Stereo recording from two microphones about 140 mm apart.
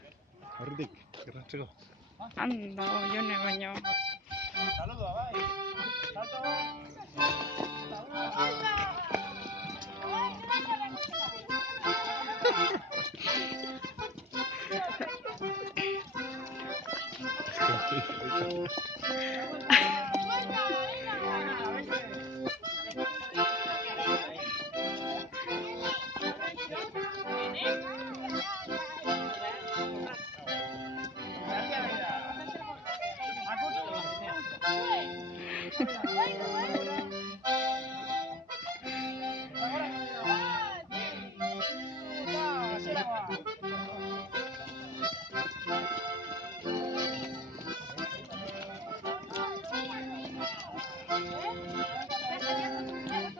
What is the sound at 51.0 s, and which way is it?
Music, 35° right (ahead or behind).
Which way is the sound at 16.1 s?
20° right (ahead or behind).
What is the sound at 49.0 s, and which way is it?
Music, 35° right (ahead or behind).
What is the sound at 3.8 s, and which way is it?
Music, 35° right (ahead or behind).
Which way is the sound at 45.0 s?
30° right (ahead or behind).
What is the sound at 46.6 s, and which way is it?
Accordion, 25° right (ahead or behind).